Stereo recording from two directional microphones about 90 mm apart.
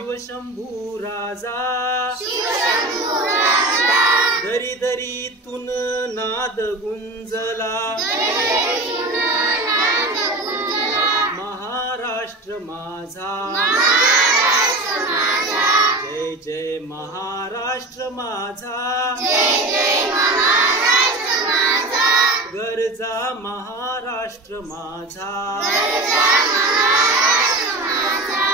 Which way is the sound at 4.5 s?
30° left (ahead or behind).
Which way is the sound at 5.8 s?
30° left (ahead or behind).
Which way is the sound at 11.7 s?
30° left (ahead or behind).